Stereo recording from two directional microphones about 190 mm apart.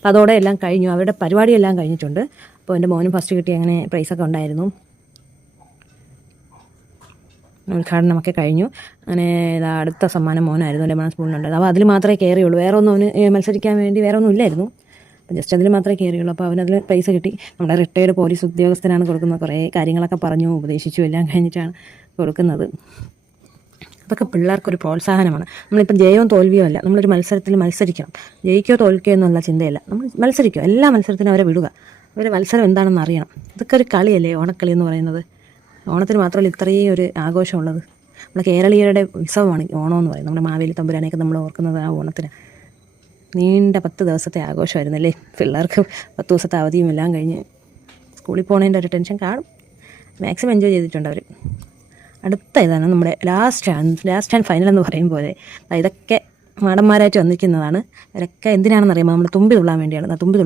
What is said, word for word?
അപ്പോൾ അതോടെ എല്ലാം കഴിഞ്ഞു, അവരുടെ പരിപാടിയെല്ലാം കഴിഞ്ഞിട്ടുണ്ട്. അപ്പോൾ എൻ്റെ മോനും ഫസ്റ്റ് കിട്ടി, അങ്ങനെ പ്രൈസൊക്കെ ഉണ്ടായിരുന്നു. ഉദ്ഘാടനമൊക്കെ കഴിഞ്ഞു. അങ്ങനെ അടുത്ത സമ്മാനം മോനായിരുന്നു, ലെമൺ സ്പൂണിനുണ്ടായത്. അപ്പോൾ അതിൽ മാത്രമേ കയറിയുള്ളൂ, വേറെ ഒന്നും അവന് മത്സരിക്കാൻ വേണ്ടി വേറെ ഒന്നും ഇല്ലായിരുന്നു. അപ്പോൾ ജസ്റ്റ് അതിൽ മാത്രമേ കയറിയുള്ളൂ. അപ്പോൾ അവനതിൽ പൈസ കിട്ടി. നമ്മുടെ റിട്ടയർഡ് പോലീസ് ഉദ്യോഗസ്ഥനാണ് കൊടുക്കുന്നത്. കുറേ കാര്യങ്ങളൊക്കെ പറഞ്ഞു ഉപദേശിച്ചു എല്ലാം കഴിഞ്ഞിട്ടാണ് കൊടുക്കുന്നത്. അതൊക്കെ പിള്ളേർക്കൊരു പ്രോത്സാഹനമാണ്. നമ്മളിപ്പം ജയവും തോൽവിയോ അല്ല, നമ്മളൊരു മത്സരത്തിൽ മത്സരിക്കണം. ജയിക്കോ തോൽക്കോ എന്നുള്ള ചിന്തയല്ല, നമ്മൾ മത്സരിക്കുക. എല്ലാ മത്സരത്തിനും അവരെ വിടുക, അവരെ മത്സരം എന്താണെന്ന് അറിയണം. ഇതൊക്കെ ഒരു കളിയല്ലേ ഓണക്കളി എന്ന് പറയുന്നത്. ഓണത്തിന് മാത്രമല്ല ഇത്രയും ഒരു ആഘോഷമുള്ളത്. നമ്മുടെ കേരളീയരുടെ ഉത്സവമാണ് ഓണം എന്ന് പറയുന്നത്. നമ്മുടെ മാവേലി തമ്പുരാനെയൊക്കെ നമ്മൾ ഓർക്കുന്നത് ആ ഓണത്തിന്. നീണ്ട പത്ത് ദിവസത്തെ ആഘോഷമായിരുന്നല്ലേ. പിള്ളേർക്ക് പത്ത് ദിവസത്തെ അവധിയും എല്ലാം കഴിഞ്ഞ് സ്കൂളിൽ പോകുന്നതിൻ്റെ ഒരു ടെൻഷൻ കാണും. മാക്സിമം എൻജോയ് ചെയ്തിട്ടുണ്ട് അവർ. അടുത്ത ഇതാണ് നമ്മുടെ last and last and final എന്ന് പറയും പോലെ. ഇതൊക്കെ മാടന്മാരായിട്ട് വന്നിരിക്കുന്നതാണ്. ഇവരൊക്കെ എന്തിനാണെന്ന് അറിയുമ്പോൾ നമ്മൾ തുമ്പി തുള്ളാൻ വേണ്ടിയാണ്. തുമ്പി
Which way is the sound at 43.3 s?
20° right (ahead or behind).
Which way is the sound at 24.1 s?
10° right (ahead or behind).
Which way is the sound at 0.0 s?
5° right (ahead or behind).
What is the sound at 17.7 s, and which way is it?
Speech, 20° right (ahead or behind).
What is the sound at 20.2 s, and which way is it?
Speech, 10° right (ahead or behind).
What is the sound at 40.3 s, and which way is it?
Speech, 20° right (ahead or behind).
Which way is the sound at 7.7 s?
10° right (ahead or behind).